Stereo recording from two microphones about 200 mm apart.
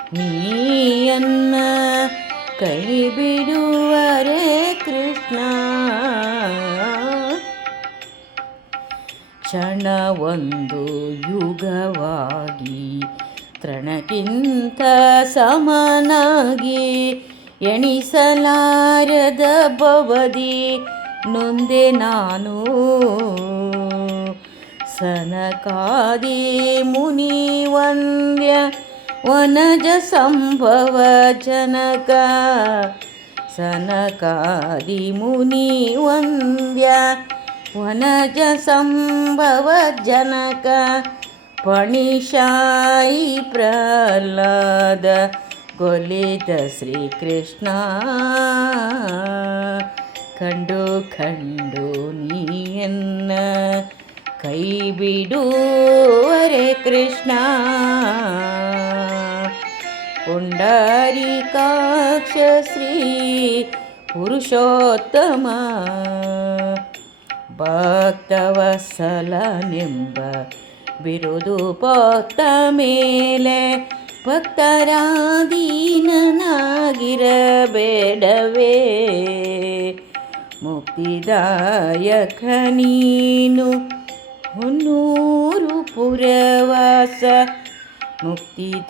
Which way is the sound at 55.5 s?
55° right (ahead or behind).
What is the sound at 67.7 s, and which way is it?
Music, 25° right (ahead or behind).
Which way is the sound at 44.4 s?
25° right (ahead or behind).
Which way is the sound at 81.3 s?
30° right (ahead or behind).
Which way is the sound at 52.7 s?
25° right (ahead or behind).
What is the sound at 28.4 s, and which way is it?
Music, 25° right (ahead or behind).